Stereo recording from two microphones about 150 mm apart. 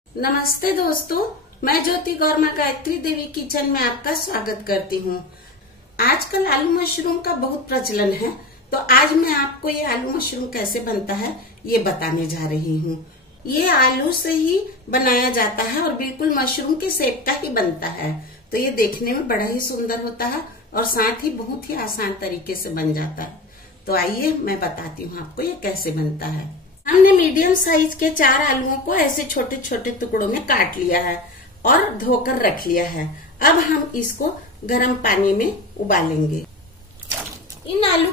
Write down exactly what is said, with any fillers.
नमस्ते दोस्तों, मैं ज्योति गौरमा गायत्री देवी किचन में आपका स्वागत करती हूँ। आजकल आलू मशरूम का बहुत प्रचलन है, तो आज मैं आपको ये आलू मशरूम कैसे बनता है ये बताने जा रही हूँ। ये आलू से ही बनाया जाता है और बिल्कुल मशरूम के शेप का ही बनता है, तो ये देखने में बड़ा ही सुंदर होता है और साथ ही बहुत ही आसान तरीके से बन जाता है। तो आइए मैं बताती हूँ आपको ये कैसे बनता है। हमने मीडियम साइज के चार आलूओं को ऐसे छोटे छोटे टुकड़ों में काट लिया है और धोकर रख लिया है। अब हम इसको गर्म पानी में उबालेंगे। इन आलू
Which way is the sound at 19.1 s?
75° left (ahead or behind).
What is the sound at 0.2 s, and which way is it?
A woman's voice, 80° left.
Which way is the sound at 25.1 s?
90° left.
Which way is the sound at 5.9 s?
85° left.